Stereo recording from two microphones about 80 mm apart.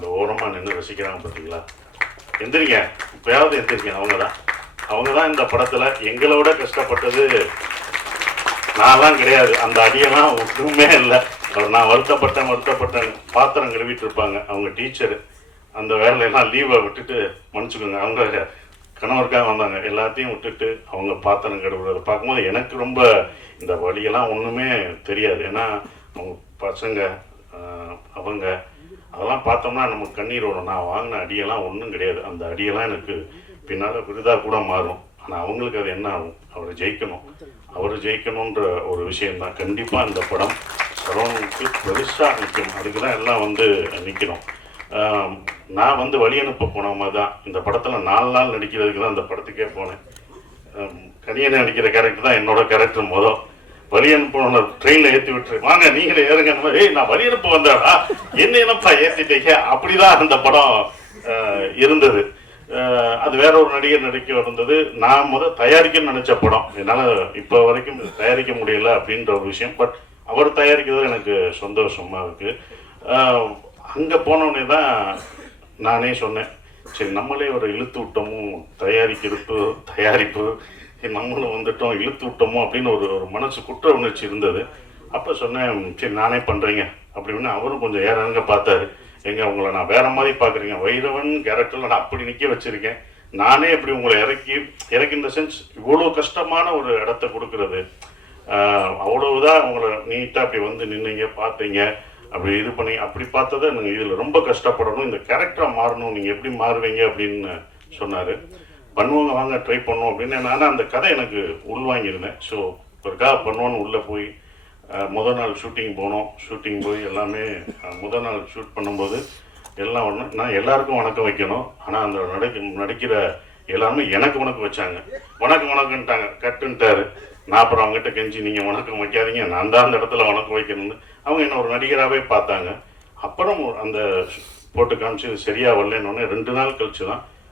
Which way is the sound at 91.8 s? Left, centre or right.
Centre.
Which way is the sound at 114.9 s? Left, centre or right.
Centre.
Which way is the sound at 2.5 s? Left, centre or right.
Centre.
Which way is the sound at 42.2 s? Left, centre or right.
Right.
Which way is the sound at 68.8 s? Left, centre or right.
Centre.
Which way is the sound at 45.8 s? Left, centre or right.
Centre.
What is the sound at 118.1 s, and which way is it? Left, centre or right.
A man's voice, centre.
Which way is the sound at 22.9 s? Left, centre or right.
Centre.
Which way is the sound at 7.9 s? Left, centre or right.
Centre.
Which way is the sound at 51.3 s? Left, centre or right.
Centre.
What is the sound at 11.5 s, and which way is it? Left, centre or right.
A man's voice, centre.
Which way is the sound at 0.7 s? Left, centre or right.
Centre.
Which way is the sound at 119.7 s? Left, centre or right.
Centre.